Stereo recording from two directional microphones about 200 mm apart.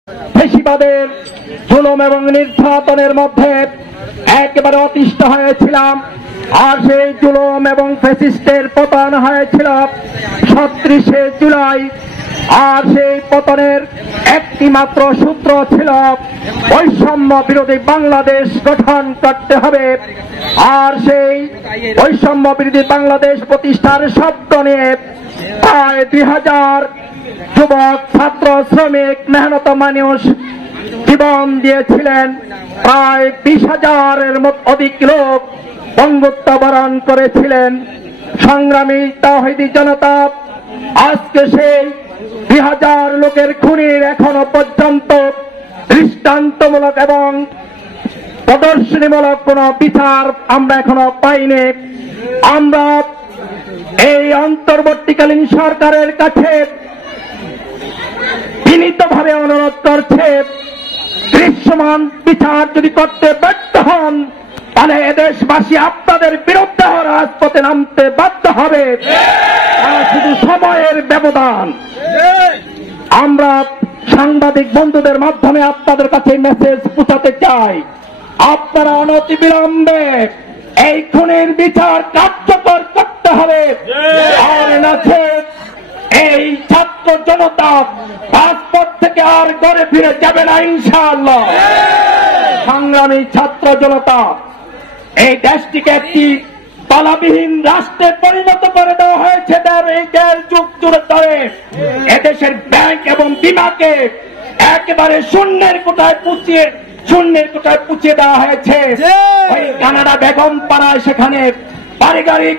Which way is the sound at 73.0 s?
10° left (ahead or behind).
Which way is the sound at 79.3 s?
35° left (ahead or behind).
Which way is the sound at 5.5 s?
15° left (ahead or behind).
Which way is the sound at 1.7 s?
30° left (ahead or behind).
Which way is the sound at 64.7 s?
5° left (ahead or behind).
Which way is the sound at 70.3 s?
5° left (ahead or behind).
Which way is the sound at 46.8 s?
10° left (ahead or behind).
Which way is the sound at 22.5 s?
10° left (ahead or behind).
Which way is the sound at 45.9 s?
5° left (ahead or behind).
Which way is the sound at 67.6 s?
5° left (ahead or behind).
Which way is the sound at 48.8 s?
5° left (ahead or behind).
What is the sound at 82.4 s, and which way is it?
Speech, 35° left (ahead or behind).